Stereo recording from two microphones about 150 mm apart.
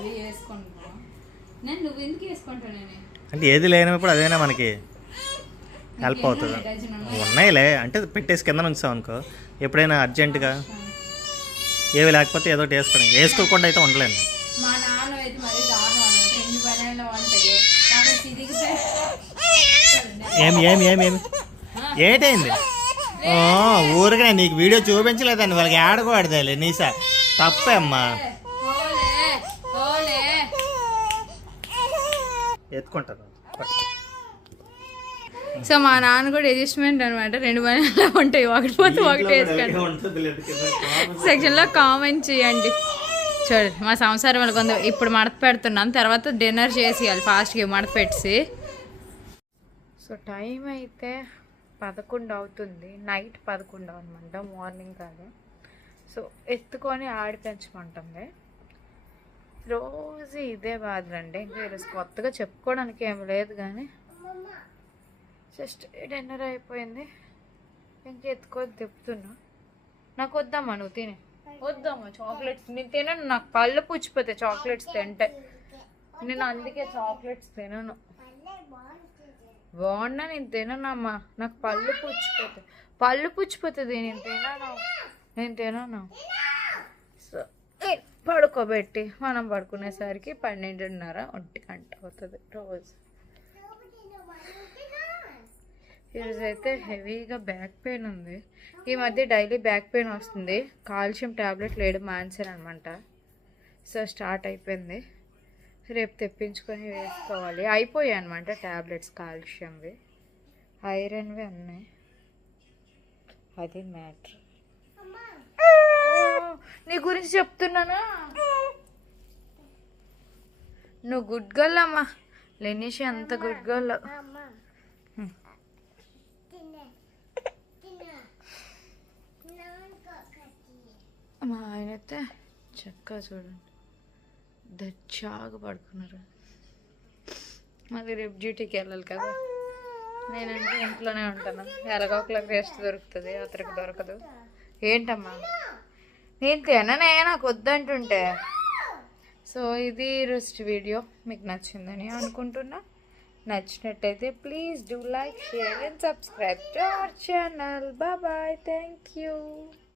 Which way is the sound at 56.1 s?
10° right (ahead or behind).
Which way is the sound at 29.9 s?
90° right.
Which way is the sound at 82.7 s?
Centre (ahead or behind).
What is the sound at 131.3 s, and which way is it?
Speech, 15° left (ahead or behind).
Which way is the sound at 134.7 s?
5° left (ahead or behind).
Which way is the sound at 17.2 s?
35° left (ahead or behind).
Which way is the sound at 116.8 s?
10° left (ahead or behind).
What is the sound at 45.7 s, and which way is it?
A woman's voice, 5° right (ahead or behind).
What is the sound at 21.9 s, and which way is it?
Speech, 5° right (ahead or behind).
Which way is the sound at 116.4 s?
Centre (ahead or behind).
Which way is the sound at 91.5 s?
5° right (ahead or behind).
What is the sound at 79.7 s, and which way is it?
A woman's voice, 5° right (ahead or behind).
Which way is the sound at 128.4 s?
5° right (ahead or behind).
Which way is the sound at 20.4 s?
5° left (ahead or behind).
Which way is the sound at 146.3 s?
10° right (ahead or behind).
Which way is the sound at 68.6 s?
10° right (ahead or behind).